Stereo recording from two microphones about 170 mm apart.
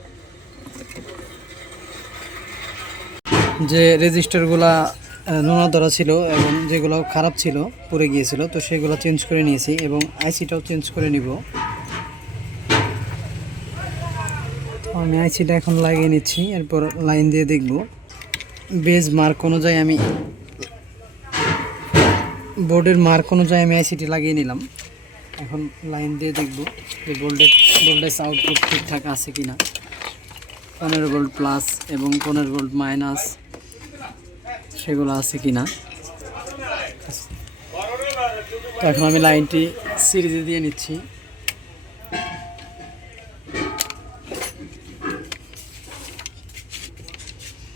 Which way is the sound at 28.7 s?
40° right (ahead or behind).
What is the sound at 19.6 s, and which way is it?
Speech, 30° right (ahead or behind).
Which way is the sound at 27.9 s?
65° right (ahead or behind).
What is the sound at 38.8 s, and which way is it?
Cutlery, 50° right (ahead or behind).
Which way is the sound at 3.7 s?
30° right (ahead or behind).